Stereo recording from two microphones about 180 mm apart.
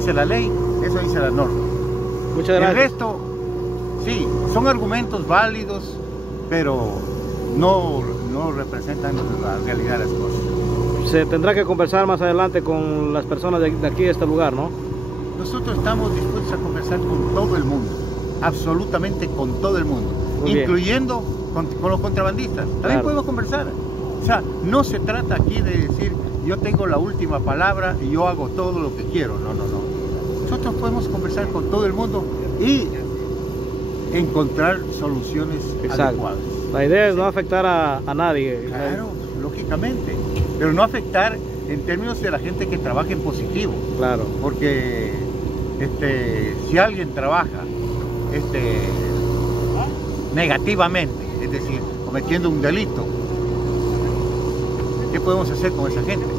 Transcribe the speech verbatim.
Dice la ley, eso dice la norma. Muchas gracias. El resto, sí, son argumentos válidos, pero no, no representan la realidad de las cosas. Se tendrá que conversar más adelante con las personas de aquí, de este lugar, ¿no? Nosotros estamos dispuestos a conversar con todo el mundo, absolutamente con todo el mundo, Muy incluyendo con, con los contrabandistas. También claro. podemos conversar. O sea, no se trata aquí de decir, yo tengo la última palabra y yo hago todo lo que quiero. No, no, no. Nosotros podemos conversar con todo el mundo y encontrar soluciones Exacto. adecuadas. La idea es no afectar a, a nadie. Claro, lógicamente. Pero no afectar en términos de la gente que trabaja en positivo. Claro. Porque este, si alguien trabaja este, negativamente, es decir, cometiendo un delito, ¿qué podemos hacer con esa gente?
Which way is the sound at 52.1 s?
Centre (ahead or behind).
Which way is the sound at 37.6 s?
5° right (ahead or behind).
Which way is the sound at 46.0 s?
5° left (ahead or behind).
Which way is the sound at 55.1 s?
5° left (ahead or behind).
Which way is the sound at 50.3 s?
5° left (ahead or behind).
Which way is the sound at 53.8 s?
25° left (ahead or behind).